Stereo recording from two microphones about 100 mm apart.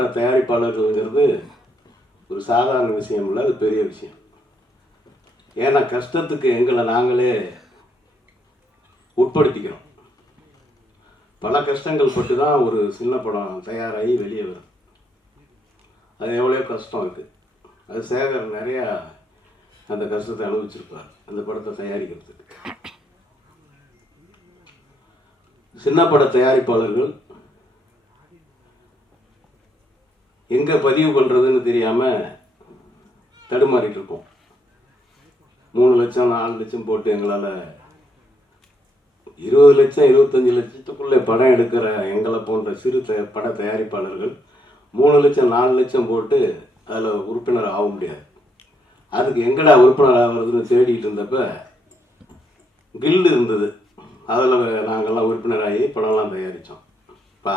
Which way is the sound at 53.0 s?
50° left (ahead or behind).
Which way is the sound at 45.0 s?
50° left (ahead or behind).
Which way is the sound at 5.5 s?
50° left (ahead or behind).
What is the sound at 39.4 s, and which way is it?
A man's voice, 50° left (ahead or behind).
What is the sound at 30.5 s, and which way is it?
A man's voice, 50° left (ahead or behind).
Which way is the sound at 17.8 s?
50° left (ahead or behind).